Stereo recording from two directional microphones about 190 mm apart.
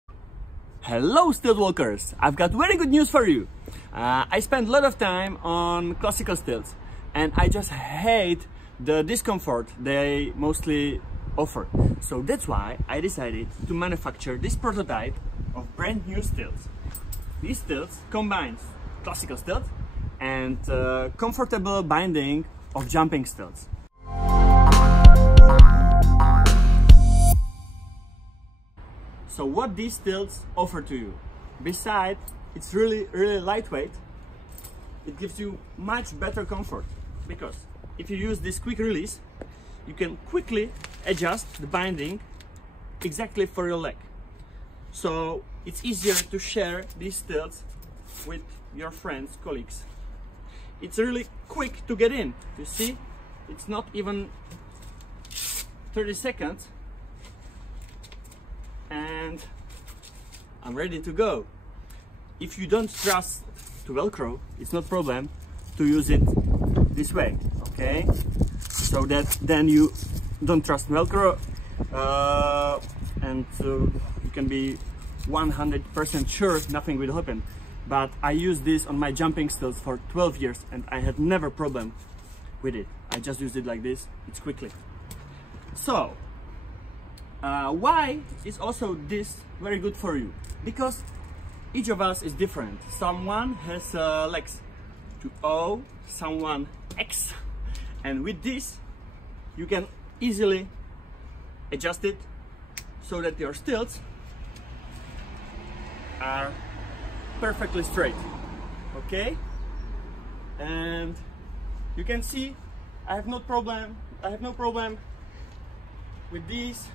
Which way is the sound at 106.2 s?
5° right (ahead or behind).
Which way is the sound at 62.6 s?
5° right (ahead or behind).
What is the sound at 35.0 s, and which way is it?
Speech, 15° right (ahead or behind).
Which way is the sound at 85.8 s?
10° right (ahead or behind).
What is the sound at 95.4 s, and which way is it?
Speech, 10° right (ahead or behind).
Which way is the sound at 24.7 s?
Centre (ahead or behind).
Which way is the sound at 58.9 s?
5° right (ahead or behind).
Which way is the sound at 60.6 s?
Centre (ahead or behind).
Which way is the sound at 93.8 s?
10° right (ahead or behind).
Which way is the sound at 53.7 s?
5° right (ahead or behind).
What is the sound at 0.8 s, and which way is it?
Speech, 10° right (ahead or behind).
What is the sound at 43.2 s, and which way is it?
Speech, 5° right (ahead or behind).